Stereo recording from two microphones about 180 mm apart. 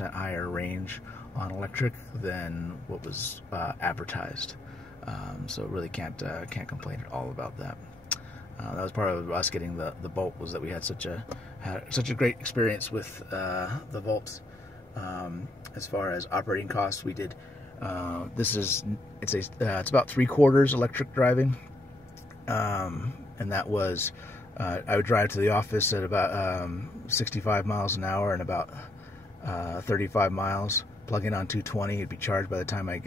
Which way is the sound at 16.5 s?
15° left (ahead or behind).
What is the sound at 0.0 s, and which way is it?
Speech, 10° left (ahead or behind).